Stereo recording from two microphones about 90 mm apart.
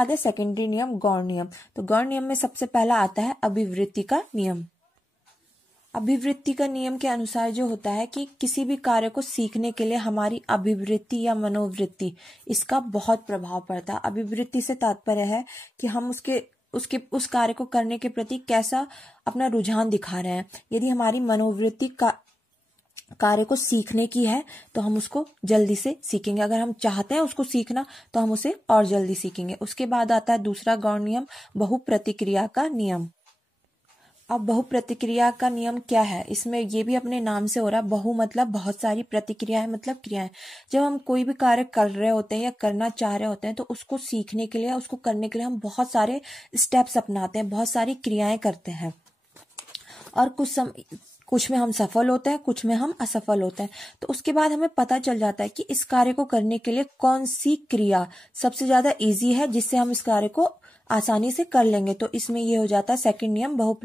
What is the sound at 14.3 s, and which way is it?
A woman's voice, 25° left (ahead or behind).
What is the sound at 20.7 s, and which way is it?
Speech, 30° left (ahead or behind).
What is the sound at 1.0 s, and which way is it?
Speech, 60° left (ahead or behind).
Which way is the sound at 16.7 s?
5° left (ahead or behind).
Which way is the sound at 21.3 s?
45° left (ahead or behind).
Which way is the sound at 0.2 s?
35° left (ahead or behind).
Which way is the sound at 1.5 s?
20° left (ahead or behind).